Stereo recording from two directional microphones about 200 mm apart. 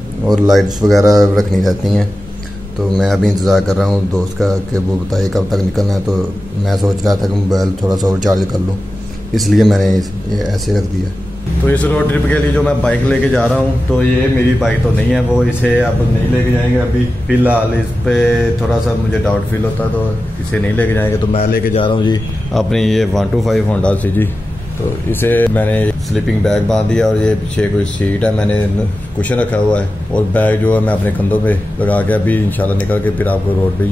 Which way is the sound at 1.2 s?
Centre (ahead or behind).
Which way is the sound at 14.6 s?
Centre (ahead or behind).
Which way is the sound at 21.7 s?
25° left (ahead or behind).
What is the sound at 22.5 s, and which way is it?
Speech, centre (ahead or behind).